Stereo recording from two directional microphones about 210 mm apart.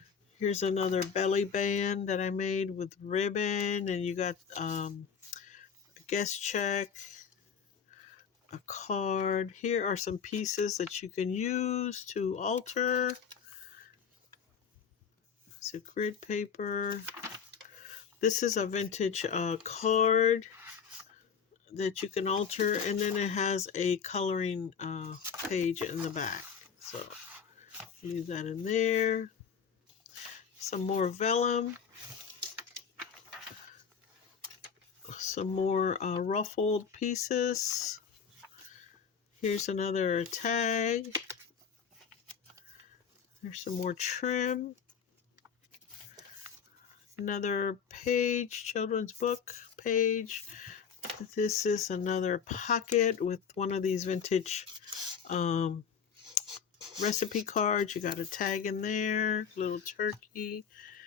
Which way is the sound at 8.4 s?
35° left (ahead or behind).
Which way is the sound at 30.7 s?
35° left (ahead or behind).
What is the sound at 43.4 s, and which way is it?
Speech, 35° left (ahead or behind).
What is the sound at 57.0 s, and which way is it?
Speech, 35° left (ahead or behind).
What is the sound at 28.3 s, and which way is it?
Speech, 35° left (ahead or behind).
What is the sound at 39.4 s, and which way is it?
Speech, 35° left (ahead or behind).